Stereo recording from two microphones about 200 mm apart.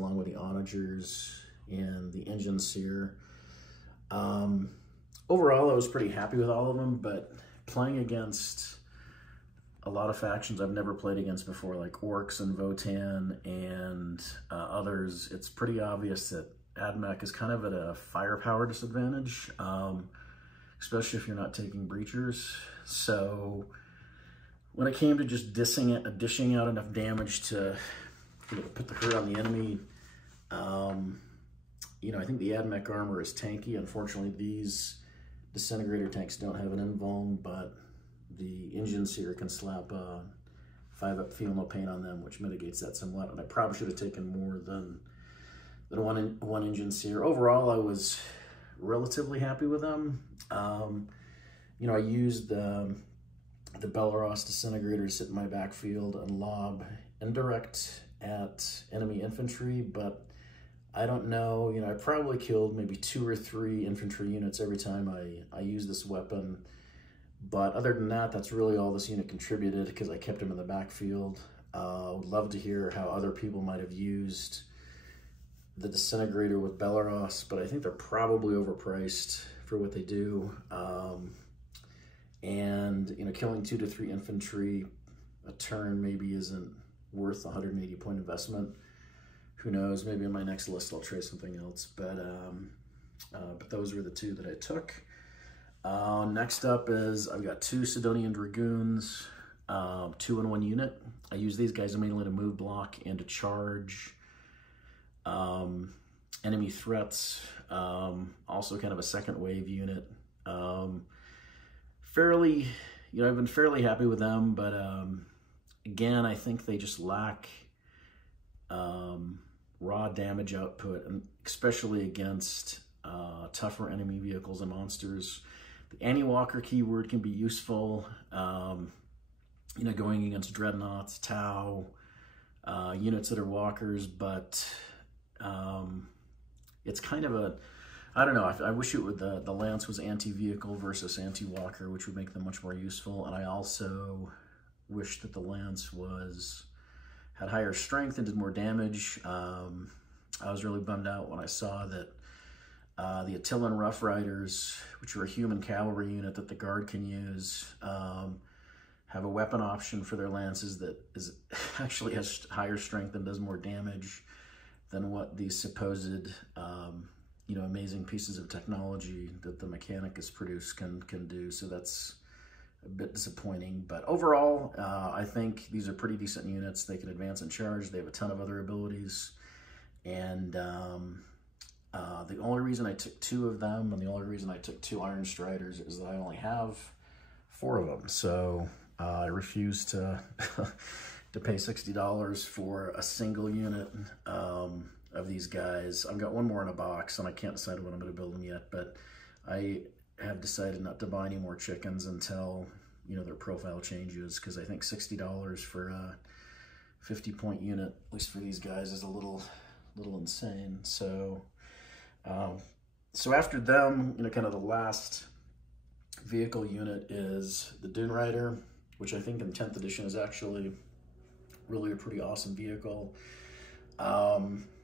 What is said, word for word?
along with the onagers and the engine sear. Um, overall, I was pretty happy with all of them, but playing against a lot of factions I've never played against before, like Orcs and Votann and uh, others, it's pretty obvious that AdMech is kind of at a firepower disadvantage, um, especially if you're not taking breachers. So when it came to just dissing it, dishing out enough damage to you know, put the hurt on the enemy, um, you know, I think the AdMech armor is tanky. Unfortunately, these disintegrator tanks don't have an invuln, but the engine seer can slap uh, five up feel no pain on them, which mitigates that somewhat. And I probably should have taken more than than one in, one engine seer. Overall, I was relatively happy with them. Um, you know, I used the the Belleroth disintegrator to sit in my backfield and lob indirect at enemy infantry, but I don't know, you know, I probably killed maybe two or three infantry units every time I, I used this weapon. But other than that, that's really all this unit contributed because I kept him in the backfield. Uh, would love to hear how other people might have used the disintegrator with Belleroth, but I think they're probably overpriced for what they do. Um, and, you know, killing two to three infantry a turn maybe isn't worth one hundred eighty point investment. Who knows, maybe in my next list I'll try something else, but um, uh, but those were the two that I took. Uh, next up is I've got two Sidonian Dragoons, uh, two in one unit. I use these guys mainly to move block and to charge um, enemy threats. Um, also kind of a second wave unit. Um, fairly, you know, I've been fairly happy with them, but um, again, I think they just lack um, raw damage output, and especially against uh, tougher enemy vehicles and monsters. The Anti-Walker keyword can be useful, um, you know, going against Dreadnoughts, Tau, uh, units that are walkers, but um, it's kind of a, I don't know, I, I wish it would, the, the Lance was anti-vehicle versus anti-walker, which would make them much more useful, and I also wish that the Lance was had higher strength and did more damage. Um, I was really bummed out when I saw that uh, the Attilan Rough Riders, which are a human cavalry unit that the Guard can use, um, have a weapon option for their lances that is actually has higher strength and does more damage than what these supposed, um, you know, amazing pieces of technology that the Mechanicus produce can can do. So that's a bit disappointing, but overall, uh, I think these are pretty decent units. They can advance and charge. They have a ton of other abilities, and um, uh, the only reason I took two of them, and the only reason I took two Iron Striders, is that I only have four of them. So uh, I refuse to to pay sixty dollars for a single unit um, of these guys. I've got one more in a box, and I can't decide when I'm going to build them yet, but I have decided not to buy any more chickens until, you know, their profile changes, because I think sixty dollars for a fifty point unit, at least for these guys, is a little little insane. So um, so after them, you know, kind of the last vehicle unit is the Dune Rider, which I think in tenth edition is actually really a pretty awesome vehicle. Um,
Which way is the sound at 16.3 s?
5° right (ahead or behind).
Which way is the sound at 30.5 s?
15° left (ahead or behind).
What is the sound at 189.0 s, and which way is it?
Speech, 10° left (ahead or behind).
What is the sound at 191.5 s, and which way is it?
Speech, centre (ahead or behind).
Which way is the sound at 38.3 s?
5° left (ahead or behind).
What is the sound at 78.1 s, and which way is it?
Mantra, 20° left (ahead or behind).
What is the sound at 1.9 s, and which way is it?
Speech, 20° left (ahead or behind).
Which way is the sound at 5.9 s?
10° left (ahead or behind).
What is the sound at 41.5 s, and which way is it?
Speech, 5° left (ahead or behind).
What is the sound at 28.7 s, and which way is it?
Speech, 10° left (ahead or behind).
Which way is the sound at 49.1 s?
5° left (ahead or behind).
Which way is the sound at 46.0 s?
10° left (ahead or behind).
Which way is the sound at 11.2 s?
5° left (ahead or behind).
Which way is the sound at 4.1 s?
20° left (ahead or behind).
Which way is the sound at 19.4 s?
Centre (ahead or behind).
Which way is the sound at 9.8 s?
5° left (ahead or behind).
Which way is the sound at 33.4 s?
5° left (ahead or behind).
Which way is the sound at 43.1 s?
15° left (ahead or behind).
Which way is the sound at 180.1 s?
5° left (ahead or behind).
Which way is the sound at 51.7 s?
5° left (ahead or behind).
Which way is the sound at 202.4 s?
Centre (ahead or behind).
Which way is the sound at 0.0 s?
15° left (ahead or behind).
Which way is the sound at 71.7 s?
20° left (ahead or behind).